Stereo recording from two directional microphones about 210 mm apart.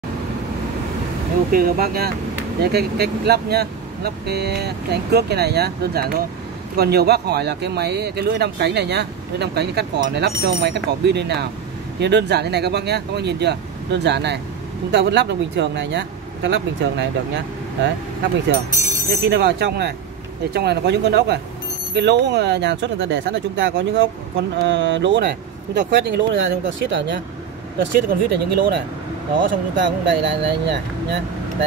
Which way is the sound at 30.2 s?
55° right (ahead or behind).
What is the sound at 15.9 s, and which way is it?
Speech, 55° right (ahead or behind).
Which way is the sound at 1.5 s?
45° right (ahead or behind).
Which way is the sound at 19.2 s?
50° right (ahead or behind).